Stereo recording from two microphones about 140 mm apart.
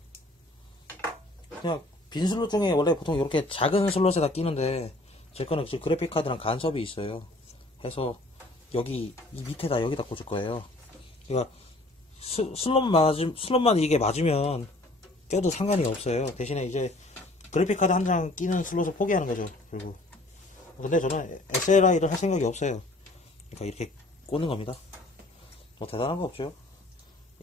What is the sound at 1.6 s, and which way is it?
Speech, 30° left (ahead or behind).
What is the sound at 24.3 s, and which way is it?
Speech, 40° left (ahead or behind).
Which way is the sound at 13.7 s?
50° left (ahead or behind).